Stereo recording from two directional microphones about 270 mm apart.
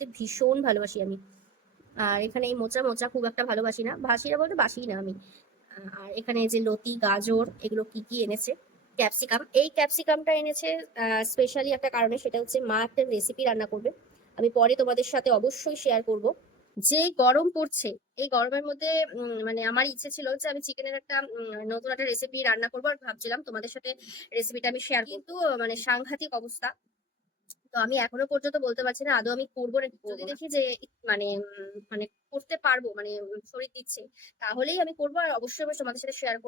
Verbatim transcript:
ভীষণ ভালোবাসি আমি। আর এখানে এই মোচা মোচা খুব একটা ভালোবাসি না, ভাসি না বলতে বাসি না আমি। আর এখানে যে লতি, গাজর, এগুলো কি কি এনেছে, ক্যাপসিকাম। এই ক্যাপসিকামটা এনেছে স্পেশালি একটা কারণে, সেটা হচ্ছে মা একটা রেসিপি রান্না করবে, আমি পরে তোমাদের সাথে অবশ্যই শেয়ার করব। যে গরম পড়ছে, এই গরমের মধ্যে মানে আমার ইচ্ছে ছিল যে আমি চিকেনের একটা নতুন একটা রেসিপি রান্না করবো, আর ভাবছিলাম তোমাদের সাথে রেসিপিটা আমি শেয়ার, কিন্তু মানে সাংঘাতিক অবস্থা। তো আমি এখনো পর্যন্ত বলতে পারছি না আদৌ আমি করবো না। যদি দেখি যে মানে মানে করতে পারবো, মানে শরীর দিচ্ছে, তাহলেই আমি করবো, আর অবশ্যই আমি তোমাদের সাথে শেয়ার করবো।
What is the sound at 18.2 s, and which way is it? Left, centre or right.
A woman's voice, centre.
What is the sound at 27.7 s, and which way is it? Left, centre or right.
A woman's voice, centre.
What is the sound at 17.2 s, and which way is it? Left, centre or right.
Speech, centre.